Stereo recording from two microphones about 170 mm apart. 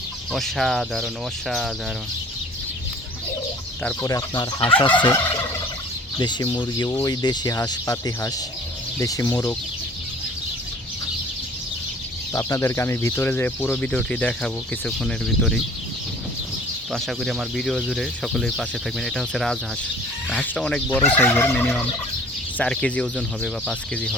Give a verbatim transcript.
অসাধারণ অসাধারণ। তারপরে আপনার হাঁস আছে, দেশি মুরগি, ওই দেশি হাঁস, পাতি হাঁস, দেশি মোরগ। তো আপনাদেরকে আমি ভিতরে যে পুরো ভিডিওটি দেখাবো কিছুক্ষণের ভিতরেই। তো আশা করি আমার ভিডিও জুড়ে সকলেই পাশে থাকবেন। এটা হচ্ছে রাজহাঁস। হাঁসটা অনেক বড় সাইজের, মিনিমাম চার কেজি ওজন হবে বা পাঁচ কেজি হবে।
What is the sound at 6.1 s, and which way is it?
Speech, 25° left (ahead or behind).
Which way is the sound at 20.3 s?
5° left (ahead or behind).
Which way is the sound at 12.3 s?
15° left (ahead or behind).